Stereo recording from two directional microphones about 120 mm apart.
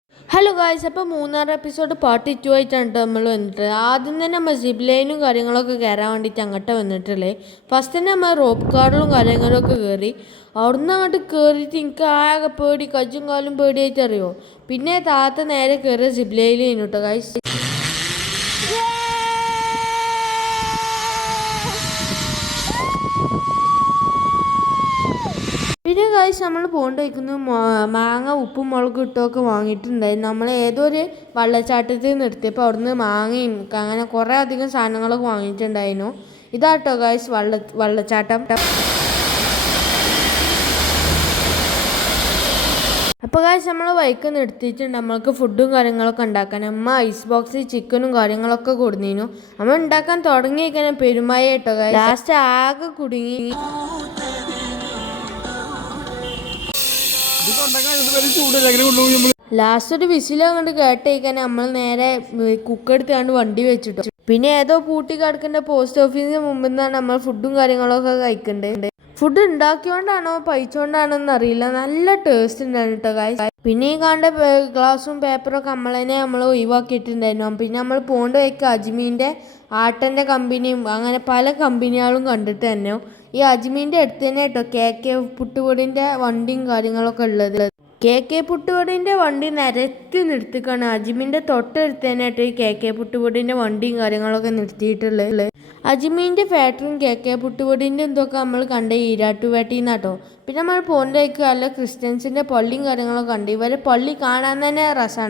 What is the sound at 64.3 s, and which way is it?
A woman's voice, 60° left (ahead or behind).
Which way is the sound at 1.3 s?
55° left (ahead or behind).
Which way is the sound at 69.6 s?
40° left (ahead or behind).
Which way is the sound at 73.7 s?
45° left (ahead or behind).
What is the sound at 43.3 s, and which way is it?
A woman's voice, 55° left (ahead or behind).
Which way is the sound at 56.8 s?
20° right (ahead or behind).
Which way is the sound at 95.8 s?
50° left (ahead or behind).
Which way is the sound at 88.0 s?
55° left (ahead or behind).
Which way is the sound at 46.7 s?
30° left (ahead or behind).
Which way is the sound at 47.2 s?
45° left (ahead or behind).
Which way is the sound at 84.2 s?
30° left (ahead or behind).